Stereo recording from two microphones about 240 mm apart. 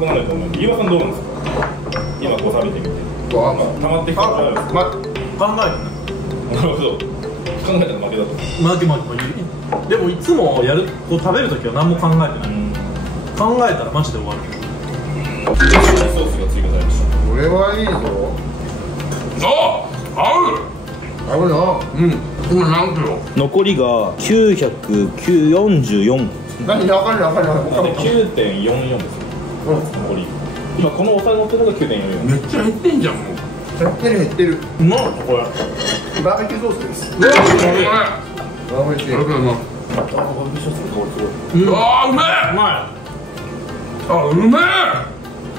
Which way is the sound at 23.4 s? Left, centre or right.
Left.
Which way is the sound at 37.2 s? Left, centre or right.
Centre.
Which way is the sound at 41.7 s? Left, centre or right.
Centre.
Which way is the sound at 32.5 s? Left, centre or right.
Centre.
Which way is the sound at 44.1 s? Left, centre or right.
Centre.